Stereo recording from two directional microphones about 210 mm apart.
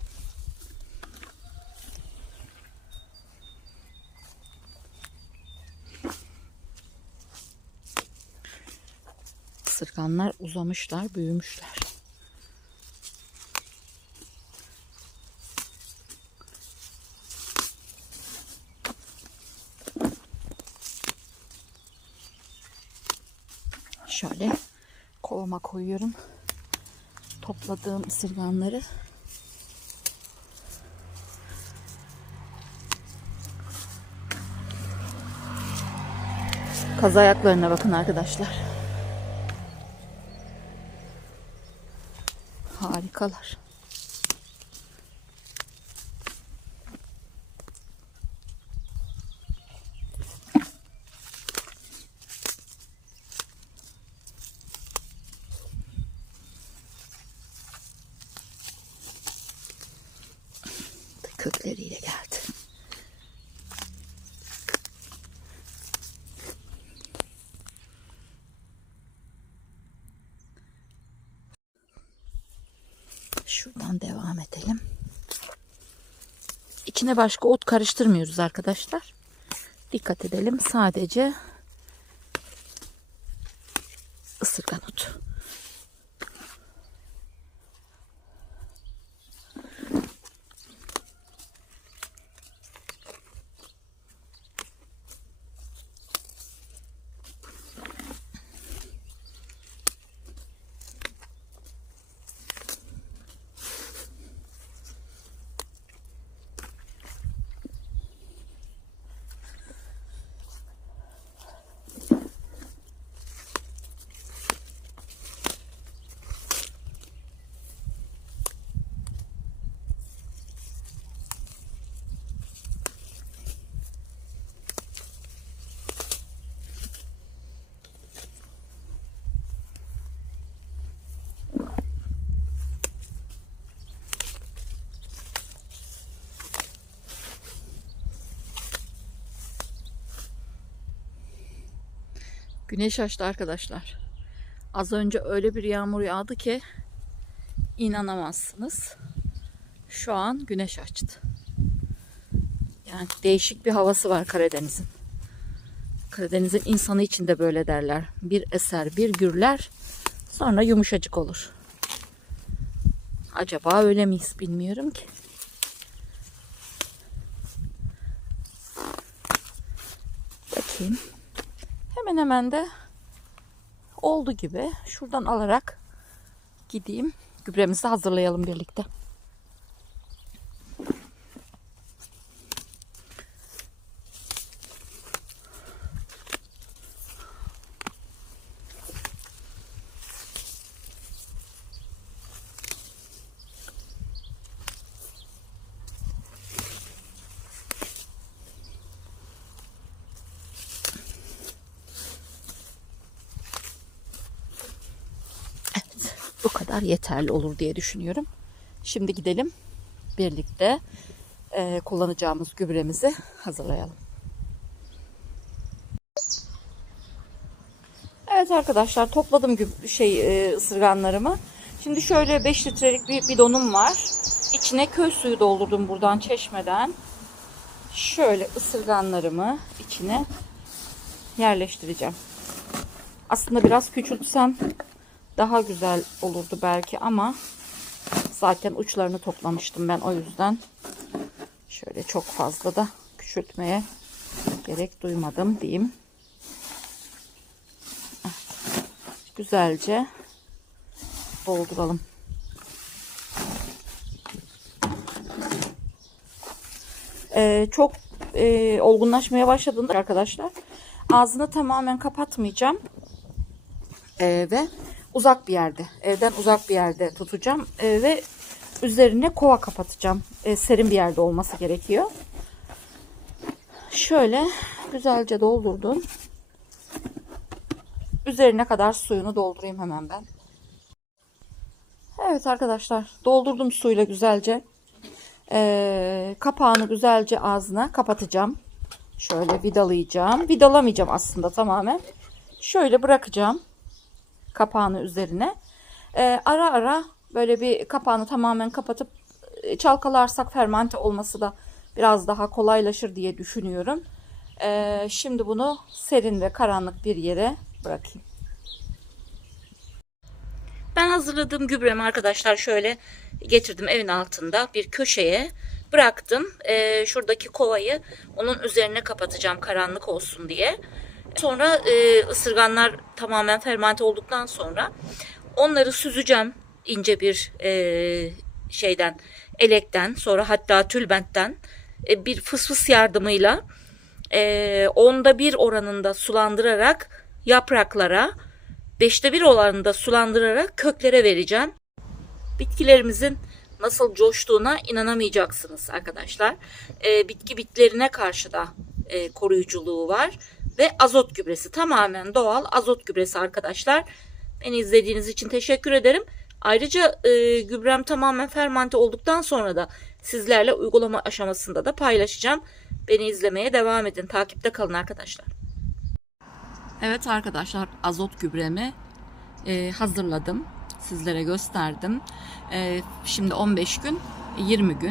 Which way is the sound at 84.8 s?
30° right (ahead or behind).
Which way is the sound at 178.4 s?
20° right (ahead or behind).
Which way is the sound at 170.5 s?
Centre (ahead or behind).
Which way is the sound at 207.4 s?
Centre (ahead or behind).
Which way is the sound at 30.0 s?
50° left (ahead or behind).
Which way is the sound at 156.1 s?
Centre (ahead or behind).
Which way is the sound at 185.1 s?
15° left (ahead or behind).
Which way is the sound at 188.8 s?
5° left (ahead or behind).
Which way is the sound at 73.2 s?
10° left (ahead or behind).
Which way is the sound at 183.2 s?
10° right (ahead or behind).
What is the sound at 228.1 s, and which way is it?
Speech, centre (ahead or behind).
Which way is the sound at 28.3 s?
20° left (ahead or behind).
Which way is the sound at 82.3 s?
Centre (ahead or behind).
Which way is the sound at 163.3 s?
Centre (ahead or behind).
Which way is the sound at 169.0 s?
10° left (ahead or behind).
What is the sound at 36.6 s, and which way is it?
Music, 5° right (ahead or behind).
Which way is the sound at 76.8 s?
Centre (ahead or behind).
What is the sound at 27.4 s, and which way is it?
Speech, 5° left (ahead or behind).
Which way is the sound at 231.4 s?
5° left (ahead or behind).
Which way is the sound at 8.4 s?
10° right (ahead or behind).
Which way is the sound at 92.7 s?
5° left (ahead or behind).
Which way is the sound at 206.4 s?
Centre (ahead or behind).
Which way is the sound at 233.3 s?
10° left (ahead or behind).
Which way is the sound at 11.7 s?
20° left (ahead or behind).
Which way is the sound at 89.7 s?
5° left (ahead or behind).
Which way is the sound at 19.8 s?
5° left (ahead or behind).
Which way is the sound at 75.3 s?
20° left (ahead or behind).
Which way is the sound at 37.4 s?
10° right (ahead or behind).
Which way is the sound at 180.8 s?
Centre (ahead or behind).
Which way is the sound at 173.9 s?
5° left (ahead or behind).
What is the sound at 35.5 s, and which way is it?
Vehicle, 5° left (ahead or behind).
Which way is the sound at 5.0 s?
5° left (ahead or behind).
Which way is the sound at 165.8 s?
35° left (ahead or behind).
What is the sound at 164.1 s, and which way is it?
Speech, 10° right (ahead or behind).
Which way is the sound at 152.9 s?
Centre (ahead or behind).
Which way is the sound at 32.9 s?
10° left (ahead or behind).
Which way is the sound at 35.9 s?
20° right (ahead or behind).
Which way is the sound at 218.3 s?
10° left (ahead or behind).